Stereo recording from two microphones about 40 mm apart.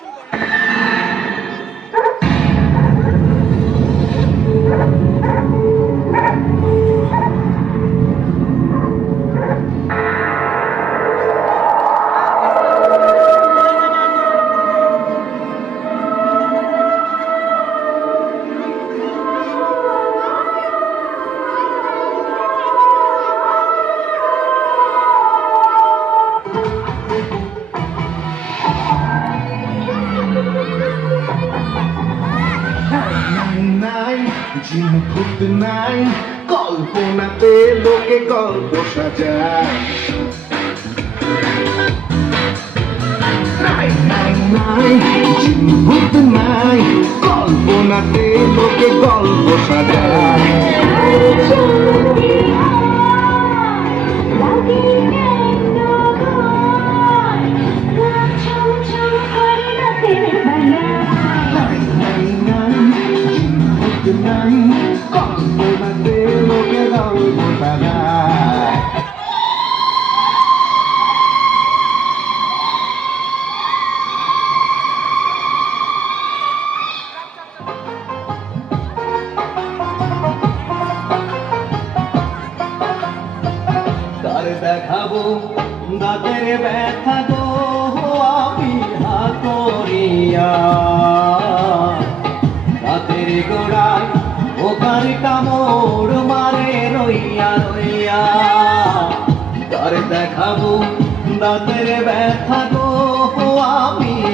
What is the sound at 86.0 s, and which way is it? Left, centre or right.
Music, left.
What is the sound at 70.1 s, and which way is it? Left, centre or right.
Fire engine, left.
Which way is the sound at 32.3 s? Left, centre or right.
Left.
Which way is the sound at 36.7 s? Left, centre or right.
Left.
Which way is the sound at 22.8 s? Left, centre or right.
Left.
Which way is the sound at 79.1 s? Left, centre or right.
Left.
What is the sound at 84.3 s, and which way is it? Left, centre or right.
Speech, left.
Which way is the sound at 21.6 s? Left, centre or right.
Left.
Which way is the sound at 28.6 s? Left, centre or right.
Left.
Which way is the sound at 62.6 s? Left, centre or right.
Left.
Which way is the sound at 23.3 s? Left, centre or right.
Left.